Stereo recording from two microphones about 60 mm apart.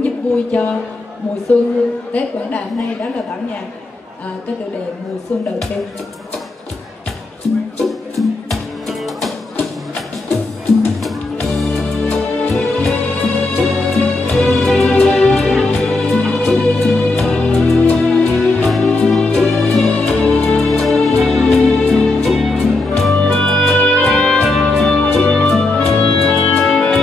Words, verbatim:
Giúp vui cho mùa xuân Tết Quảng Đà hôm nay đó là bản nhạc à, có tựa đề Mùa Xuân Đầu Tiên.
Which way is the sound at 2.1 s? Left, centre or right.
Left.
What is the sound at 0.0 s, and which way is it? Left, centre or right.
Speech, left.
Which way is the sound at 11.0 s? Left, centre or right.
Centre.